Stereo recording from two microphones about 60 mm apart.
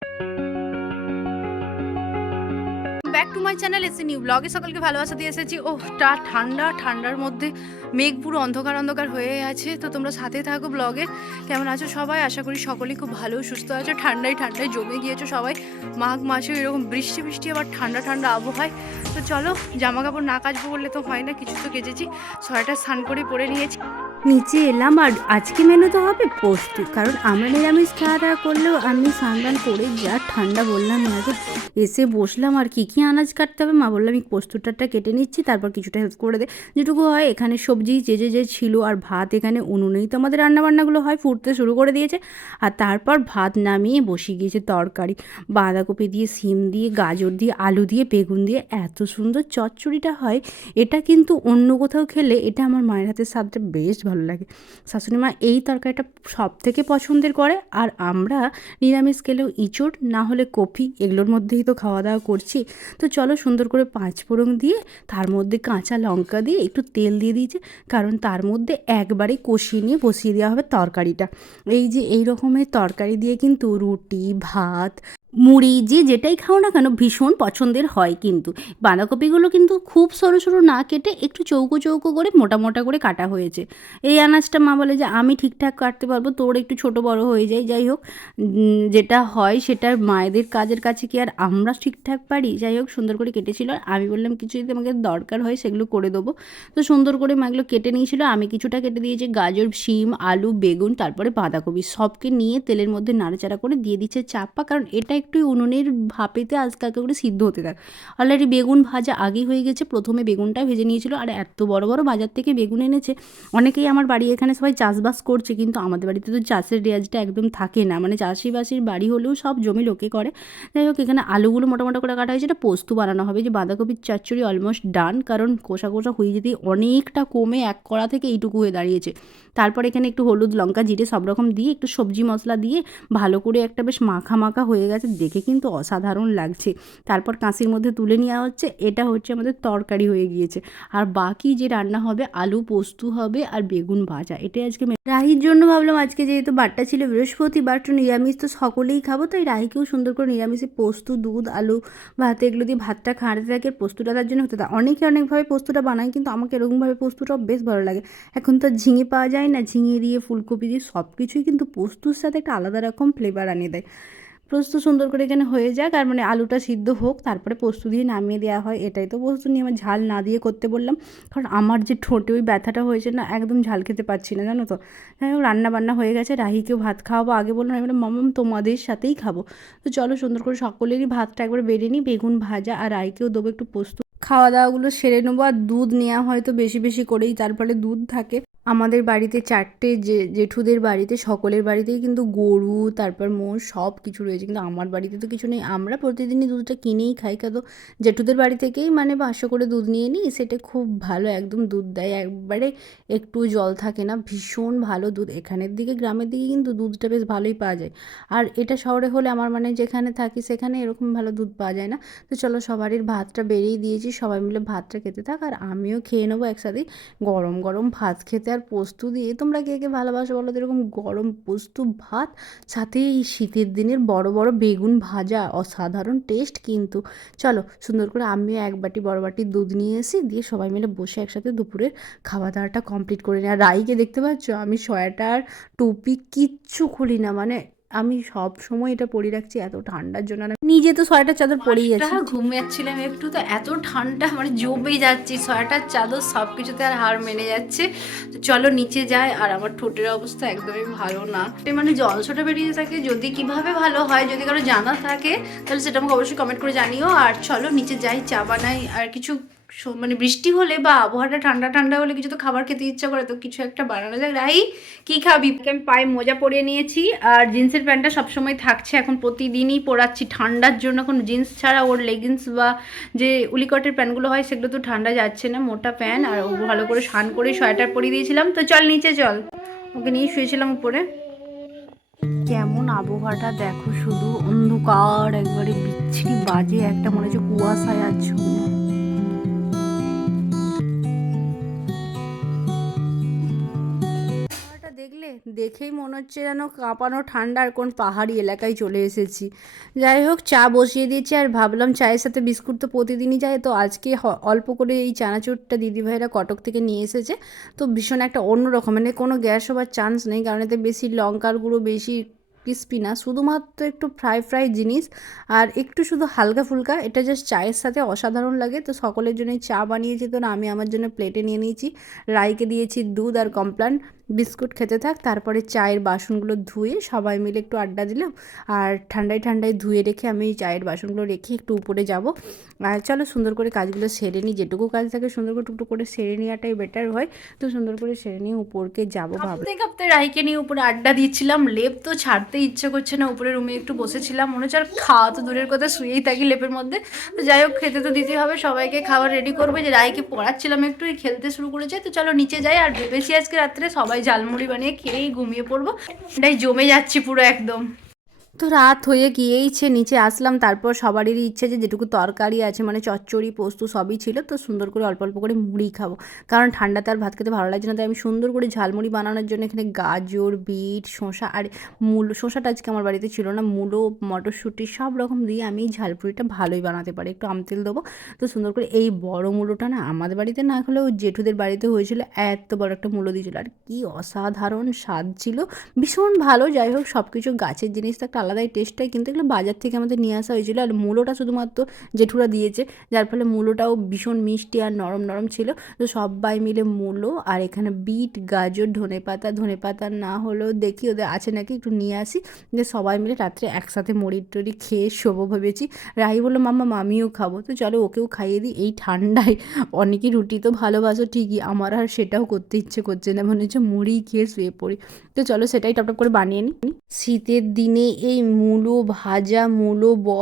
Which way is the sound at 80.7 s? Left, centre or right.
Centre.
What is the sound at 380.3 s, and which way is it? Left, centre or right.
A woman's voice, right.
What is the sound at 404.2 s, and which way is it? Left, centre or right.
Speech, right.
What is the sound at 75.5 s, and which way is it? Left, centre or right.
Speech, right.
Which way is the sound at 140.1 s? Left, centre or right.
Right.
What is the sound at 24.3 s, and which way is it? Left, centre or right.
A woman's voice, right.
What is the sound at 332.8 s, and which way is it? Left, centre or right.
Speech, right.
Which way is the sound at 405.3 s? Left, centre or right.
Right.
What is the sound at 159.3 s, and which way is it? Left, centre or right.
A woman's voice, right.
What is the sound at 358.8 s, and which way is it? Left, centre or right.
A woman's voice, right.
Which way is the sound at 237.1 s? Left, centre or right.
Right.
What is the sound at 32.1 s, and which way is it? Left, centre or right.
Speech, right.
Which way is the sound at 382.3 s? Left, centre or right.
Right.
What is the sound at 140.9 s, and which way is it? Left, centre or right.
A woman's voice, right.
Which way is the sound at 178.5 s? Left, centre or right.
Centre.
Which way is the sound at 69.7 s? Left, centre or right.
Right.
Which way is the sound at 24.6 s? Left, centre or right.
Right.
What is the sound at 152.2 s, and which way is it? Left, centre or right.
A woman's voice, right.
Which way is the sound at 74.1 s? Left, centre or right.
Right.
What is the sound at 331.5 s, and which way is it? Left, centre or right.
A woman's voice, right.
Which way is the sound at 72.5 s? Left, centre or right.
Right.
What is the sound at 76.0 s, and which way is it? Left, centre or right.
A woman's voice, right.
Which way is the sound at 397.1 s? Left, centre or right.
Right.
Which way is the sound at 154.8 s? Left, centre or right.
Right.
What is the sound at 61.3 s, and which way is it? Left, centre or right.
Speech, right.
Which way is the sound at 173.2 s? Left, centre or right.
Right.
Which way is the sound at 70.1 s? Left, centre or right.
Right.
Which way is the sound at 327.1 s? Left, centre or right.
Right.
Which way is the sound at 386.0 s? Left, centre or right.
Right.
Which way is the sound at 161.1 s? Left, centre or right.
Right.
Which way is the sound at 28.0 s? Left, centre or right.
Right.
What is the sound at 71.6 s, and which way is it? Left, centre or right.
Speech, right.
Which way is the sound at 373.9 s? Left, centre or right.
Right.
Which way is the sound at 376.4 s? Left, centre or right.
Right.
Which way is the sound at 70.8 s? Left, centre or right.
Right.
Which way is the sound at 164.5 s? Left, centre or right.
Right.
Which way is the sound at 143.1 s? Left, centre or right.
Centre.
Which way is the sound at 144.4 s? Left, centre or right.
Right.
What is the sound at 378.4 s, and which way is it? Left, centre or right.
A woman's voice, right.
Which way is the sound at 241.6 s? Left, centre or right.
Centre.